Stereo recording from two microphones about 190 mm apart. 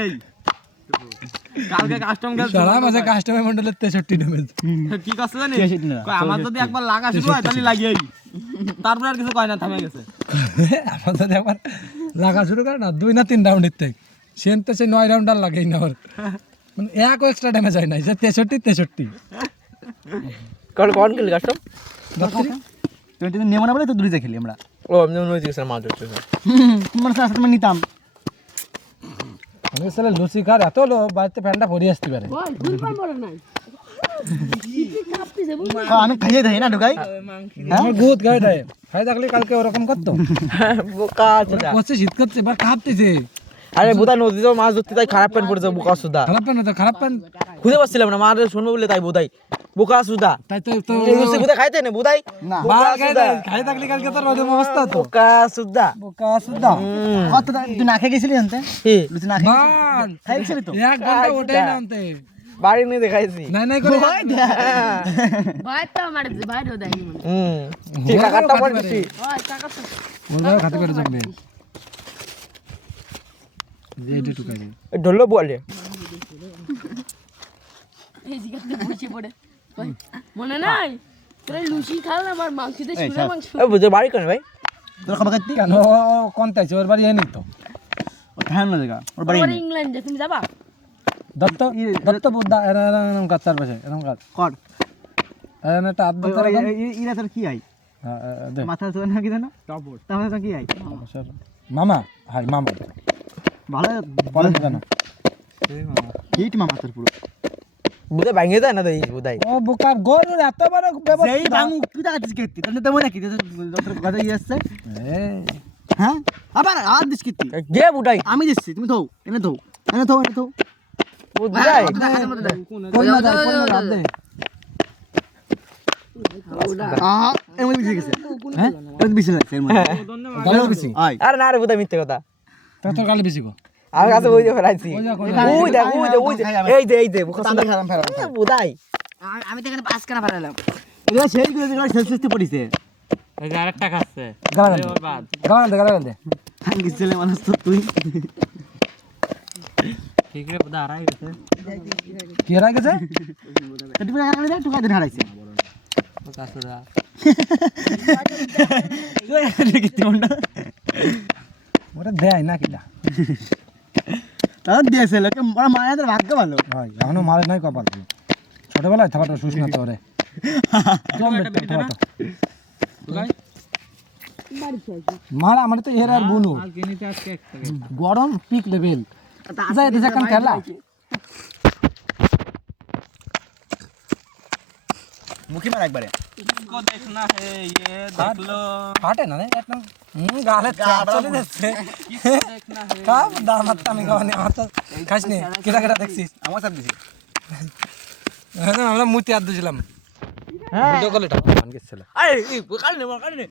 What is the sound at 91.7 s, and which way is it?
Speech, 10° left (ahead or behind).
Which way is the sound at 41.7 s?
55° left (ahead or behind).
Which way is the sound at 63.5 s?
55° left (ahead or behind).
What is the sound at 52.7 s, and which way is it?
Speech, 30° left (ahead or behind).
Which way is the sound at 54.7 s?
20° left (ahead or behind).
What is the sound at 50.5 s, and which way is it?
Speech, 35° left (ahead or behind).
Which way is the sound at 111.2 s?
10° left (ahead or behind).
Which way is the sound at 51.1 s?
5° right (ahead or behind).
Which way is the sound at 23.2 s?
10° left (ahead or behind).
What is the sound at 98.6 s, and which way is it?
Speech, 10° left (ahead or behind).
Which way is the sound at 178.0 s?
25° left (ahead or behind).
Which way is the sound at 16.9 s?
45° left (ahead or behind).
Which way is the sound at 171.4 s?
5° left (ahead or behind).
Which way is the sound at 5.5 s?
25° left (ahead or behind).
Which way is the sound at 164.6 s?
20° left (ahead or behind).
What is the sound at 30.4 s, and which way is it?
Speech, 40° left (ahead or behind).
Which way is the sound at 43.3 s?
5° left (ahead or behind).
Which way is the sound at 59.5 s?
45° left (ahead or behind).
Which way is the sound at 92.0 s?
35° left (ahead or behind).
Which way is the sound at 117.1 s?
10° right (ahead or behind).